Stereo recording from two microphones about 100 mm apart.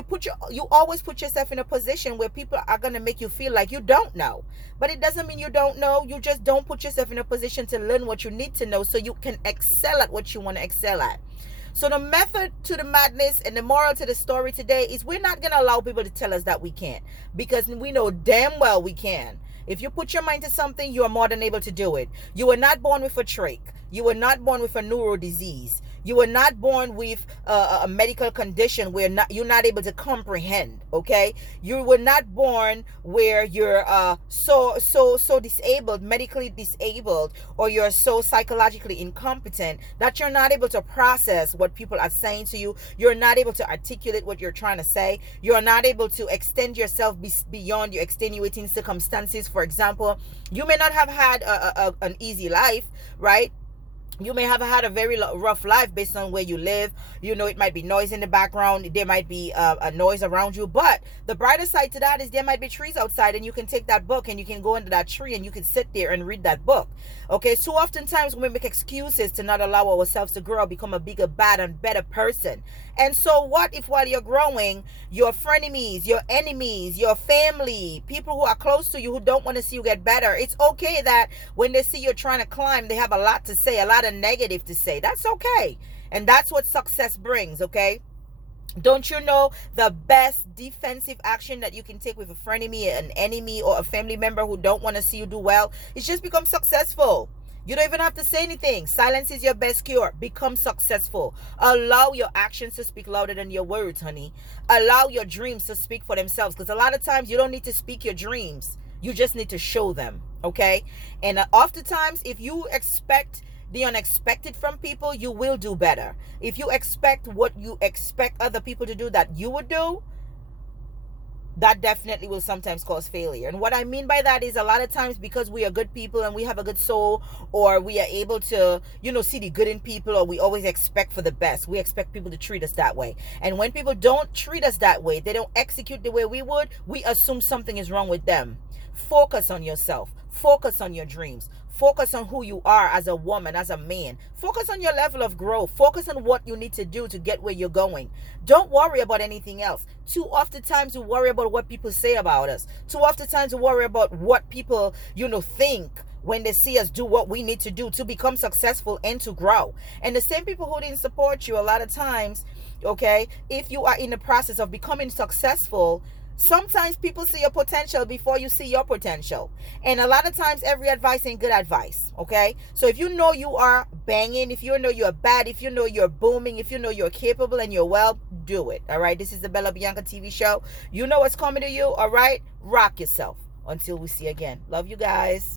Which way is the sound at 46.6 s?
45° right (ahead or behind).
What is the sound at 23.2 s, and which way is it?
Speech, 40° right (ahead or behind).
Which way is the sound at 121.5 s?
35° right (ahead or behind).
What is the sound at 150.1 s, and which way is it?
Speech, 55° right (ahead or behind).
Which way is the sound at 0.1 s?
45° right (ahead or behind).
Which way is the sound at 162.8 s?
35° right (ahead or behind).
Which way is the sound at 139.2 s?
50° right (ahead or behind).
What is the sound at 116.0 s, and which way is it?
Speech, 45° right (ahead or behind).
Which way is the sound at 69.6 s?
40° right (ahead or behind).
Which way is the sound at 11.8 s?
50° right (ahead or behind).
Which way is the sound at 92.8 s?
35° right (ahead or behind).